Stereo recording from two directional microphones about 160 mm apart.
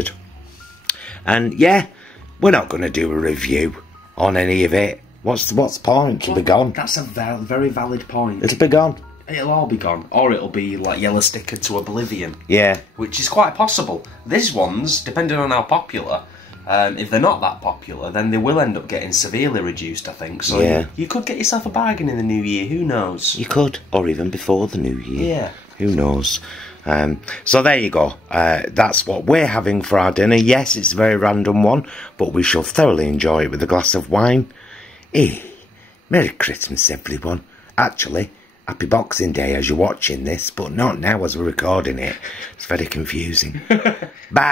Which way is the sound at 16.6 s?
20° left (ahead or behind).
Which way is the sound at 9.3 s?
55° left (ahead or behind).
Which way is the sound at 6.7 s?
60° left (ahead or behind).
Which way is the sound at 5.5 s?
25° left (ahead or behind).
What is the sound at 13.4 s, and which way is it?
Speech, 5° right (ahead or behind).